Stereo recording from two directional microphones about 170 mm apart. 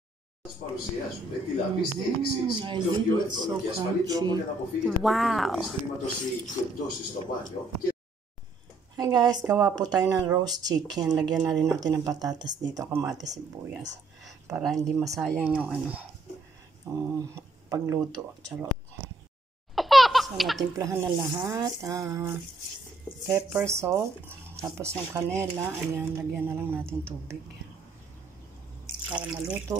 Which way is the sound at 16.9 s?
20° right (ahead or behind).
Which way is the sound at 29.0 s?
5° right (ahead or behind).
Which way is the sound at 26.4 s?
15° right (ahead or behind).